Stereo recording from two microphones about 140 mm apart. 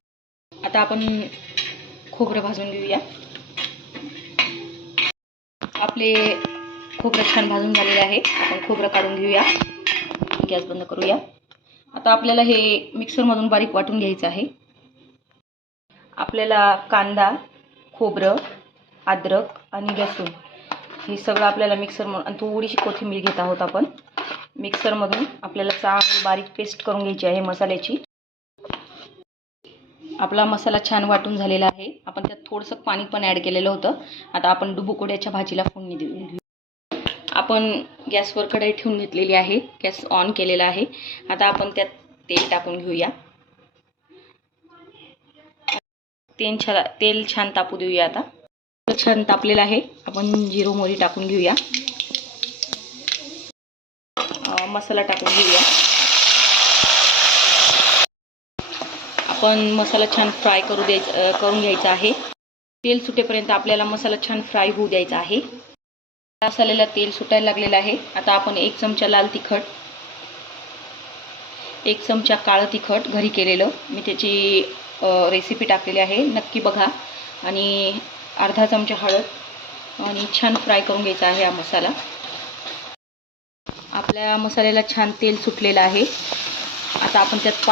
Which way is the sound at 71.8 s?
90° left.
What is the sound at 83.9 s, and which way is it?
Speech, 90° left.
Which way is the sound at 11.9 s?
85° left.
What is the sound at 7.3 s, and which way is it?
Dishes, 90° left.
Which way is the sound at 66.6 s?
90° left.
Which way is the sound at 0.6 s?
90° left.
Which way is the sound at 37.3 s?
50° left (ahead or behind).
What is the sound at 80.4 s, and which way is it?
Speech, 90° left.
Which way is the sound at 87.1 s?
90° left.